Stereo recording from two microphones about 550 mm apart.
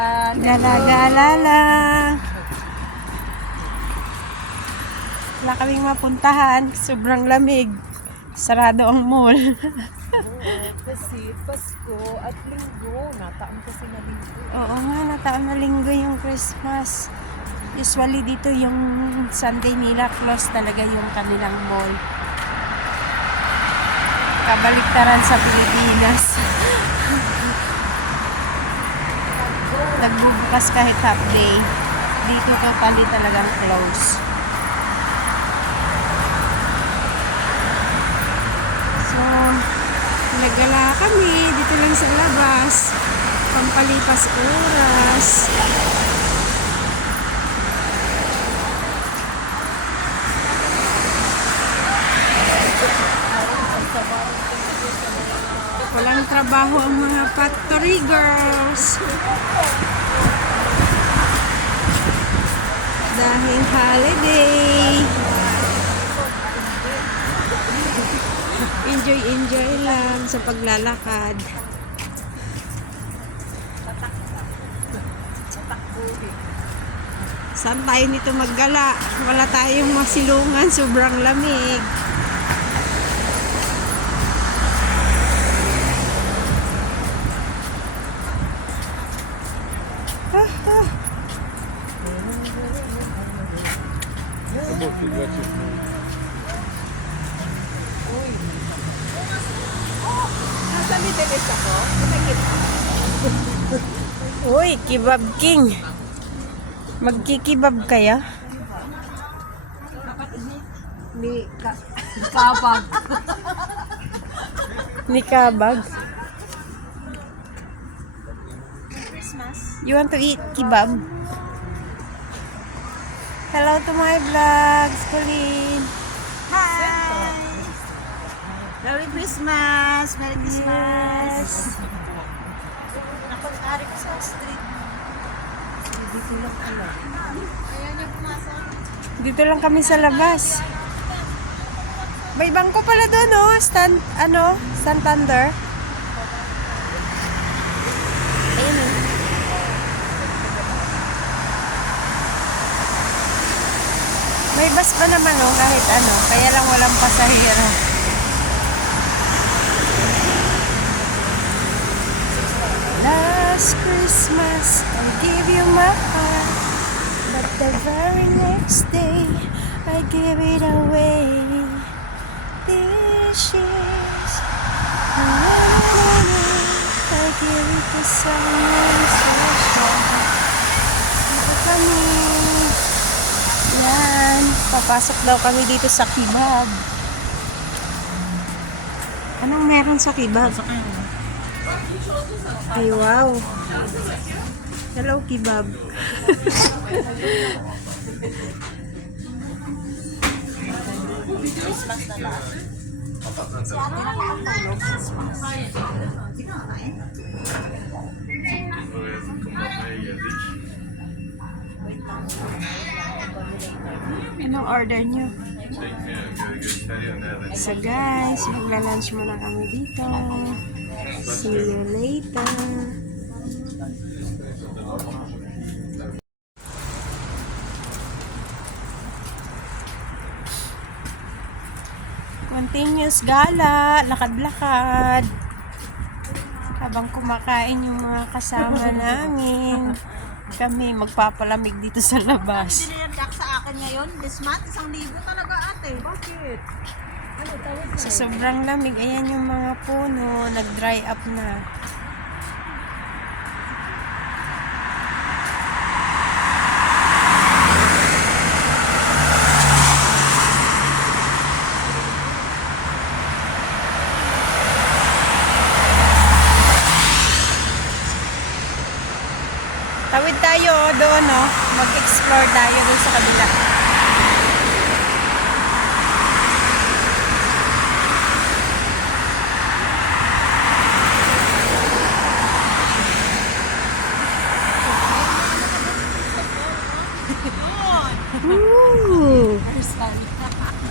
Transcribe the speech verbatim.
Gala-gala. Wala kaming mapuntahan. Sobrang lamig. Sarado ang mall. Oo, kasi Pasko at Linggo. Nataon kasi na Linggo. Oo nga, nataon na Linggo yung Christmas. Usually dito yung Sunday nila, close talaga yung kanilang mall. Kabaliktaran sa Pilipinas. Nagbubukas kahit half day. Dito totally talagang close. So, nagala kami dito lang sa labas. Pampalipas oras. Walang trabaho ang mga factory girls. Dahil holiday. Enjoy, enjoy lang sa paglalakad. Saan tayo nito maggala? Wala tayong masilungan. Sobrang lamig. Nasa Middle ako? Uy, kebab king. Magkikibab kaya? Ni ka kabag. Ni kabag. Christmas. You want to eat kebab? Hello to my vlog, Colleen. Hi. Merry Christmas. Merry Christmas. Nakapag-arik sa street. Dito lang alam. Ayan yung pumasok. Dito lang kami sa labas. May bangko pala doon, no? Stand, ano? Santander. Ayun, eh. May bus pa naman, no? Kahit ano. Kaya lang walang pasahero. Last Christmas, I gave you my heart, but the very next day, I gave it away. This is I give it to someone special. Dito kami. Yan. Papasok daw kami dito sa kebab. Anong meron sa kebab? Ay, wow. Hello, kebab. Christmas na lang. Si ate na nakatulog Christmas. Anong order nyo? So guys, magla-lunch muna kami dito. See you later. Continuous gala, lakad-lakad. Habang kumakain yung mga kasama namin. Kami magpapalamig dito sa labas. Hindi nilandak sa akin ngayon. This month, isang libo talaga ate. Bakit? Sa sobrang lamig, ayan yung mga puno, nag-dry up na. Tawid tayo doon, no? Mag-explore tayo doon sa kabila. Ooh.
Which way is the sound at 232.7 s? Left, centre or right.
Right.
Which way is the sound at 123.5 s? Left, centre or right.
Right.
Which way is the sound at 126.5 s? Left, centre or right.
Right.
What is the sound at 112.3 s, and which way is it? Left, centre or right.
Speech, right.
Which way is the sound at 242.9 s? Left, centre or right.
Right.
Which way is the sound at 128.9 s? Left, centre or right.
Right.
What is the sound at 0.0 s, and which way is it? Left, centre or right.
Music, right.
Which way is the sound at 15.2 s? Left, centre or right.
Right.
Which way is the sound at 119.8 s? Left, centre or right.
Right.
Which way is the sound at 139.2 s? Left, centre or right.
Right.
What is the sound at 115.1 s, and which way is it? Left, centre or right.
Speech, right.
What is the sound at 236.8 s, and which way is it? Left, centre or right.
A woman's voice, right.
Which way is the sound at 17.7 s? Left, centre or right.
Right.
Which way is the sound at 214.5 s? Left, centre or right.
Right.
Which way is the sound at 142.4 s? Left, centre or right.
Right.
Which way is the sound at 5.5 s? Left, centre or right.
Right.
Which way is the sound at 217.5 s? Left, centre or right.
Right.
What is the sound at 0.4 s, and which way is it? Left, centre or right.
Speech, right.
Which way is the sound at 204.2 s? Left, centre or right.
Right.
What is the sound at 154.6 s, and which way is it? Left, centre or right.
Speech, right.